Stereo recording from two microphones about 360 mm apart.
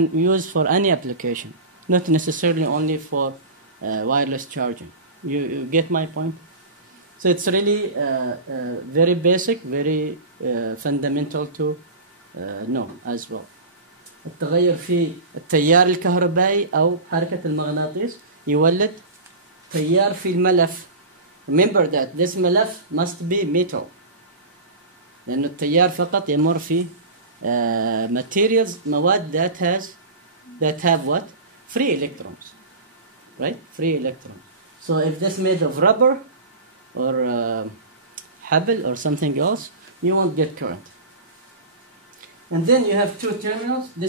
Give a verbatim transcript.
use for any application, not necessarily only for uh, wireless charging. You, you get my point? So it's really uh, uh, very basic, very uh, fundamental to uh, know as well. التغير في التيار الكهربائي أو حركة المغناطيس يولد تيار في الملف. Remember that this ملف must be metal. لأن التيار فقط يمر في uh, materials مواد that has that have what? Free electrons, right? Free electrons. So if this made of rubber or uh, habal or something else, you won't get current. And then you have two terminals. This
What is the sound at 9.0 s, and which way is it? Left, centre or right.
Speech, right.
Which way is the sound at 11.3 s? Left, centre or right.
Right.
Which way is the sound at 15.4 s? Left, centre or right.
Right.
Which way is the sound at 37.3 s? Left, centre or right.
Right.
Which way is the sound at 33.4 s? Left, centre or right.
Right.